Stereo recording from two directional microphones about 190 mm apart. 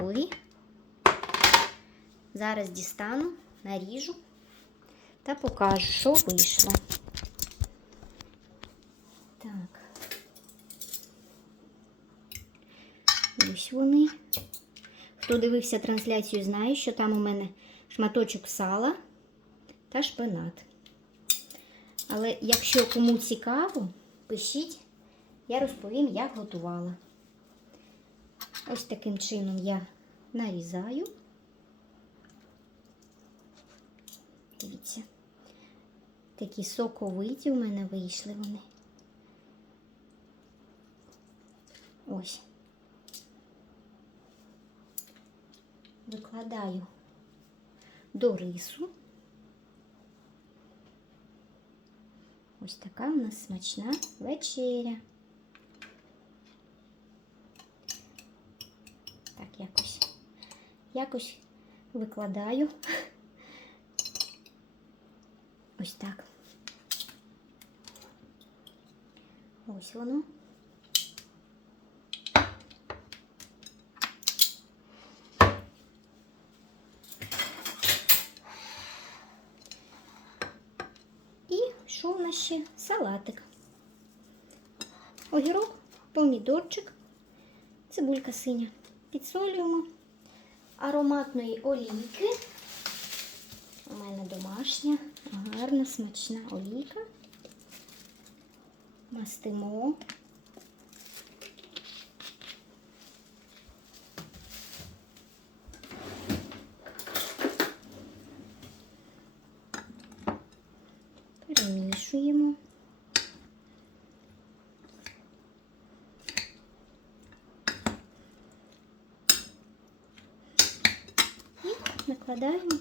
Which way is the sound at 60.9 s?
25° right (ahead or behind).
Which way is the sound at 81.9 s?
35° right (ahead or behind).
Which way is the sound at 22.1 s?
25° right (ahead or behind).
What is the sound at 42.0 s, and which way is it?
Speech, 20° right (ahead or behind).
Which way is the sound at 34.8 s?
20° right (ahead or behind).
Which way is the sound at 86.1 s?
35° right (ahead or behind).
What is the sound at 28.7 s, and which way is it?
Speech, 30° right (ahead or behind).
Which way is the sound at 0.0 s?
10° right (ahead or behind).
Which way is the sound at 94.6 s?
10° right (ahead or behind).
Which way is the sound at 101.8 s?
30° right (ahead or behind).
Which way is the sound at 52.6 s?
20° right (ahead or behind).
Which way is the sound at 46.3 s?
15° right (ahead or behind).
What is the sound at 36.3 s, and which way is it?
Speech, 20° right (ahead or behind).